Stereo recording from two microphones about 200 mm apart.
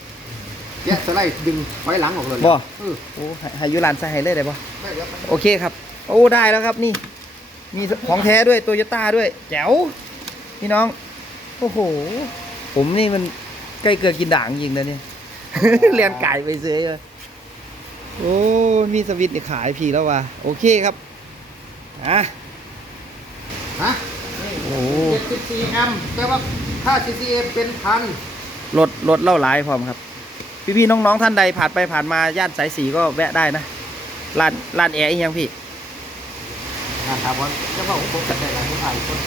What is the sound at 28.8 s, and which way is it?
Speech, 5° right (ahead or behind).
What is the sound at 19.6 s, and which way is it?
Speech, 35° right (ahead or behind).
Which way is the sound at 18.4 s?
35° right (ahead or behind).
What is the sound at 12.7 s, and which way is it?
Speech, 25° left (ahead or behind).